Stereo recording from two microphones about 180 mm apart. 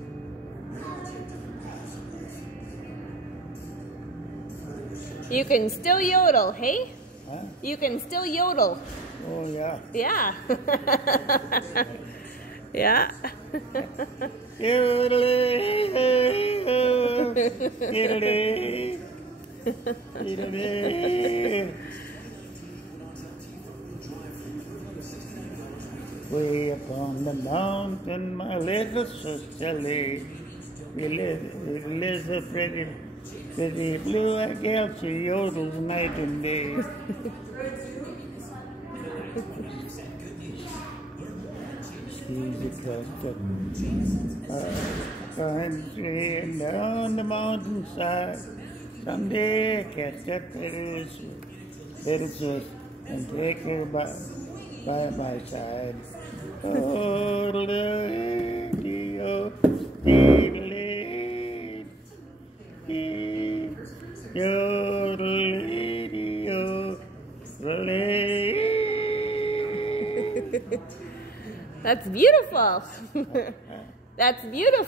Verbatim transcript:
You can still yodel, hey? Huh? You can still yodel. Oh, yeah. Yeah. Yeah. Way upon the mountain, my little sister lay. Lives a pretty, pretty blue-eyed girl. She yodels night and day. She's across the uh, country and down the mountainside. Someday I catch that little little sis and take her by by my side. Oh, lady, oh, lady, oh, lady, oh, lady. That's beautiful. That's beautiful.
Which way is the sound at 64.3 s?
30° left (ahead or behind).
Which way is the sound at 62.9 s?
30° left (ahead or behind).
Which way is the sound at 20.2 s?
30° left (ahead or behind).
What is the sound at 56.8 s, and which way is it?
Music, 30° left (ahead or behind).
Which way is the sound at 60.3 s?
30° left (ahead or behind).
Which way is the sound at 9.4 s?
35° left (ahead or behind).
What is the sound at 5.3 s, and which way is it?
A woman's voice, 50° left (ahead or behind).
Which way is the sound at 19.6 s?
50° left (ahead or behind).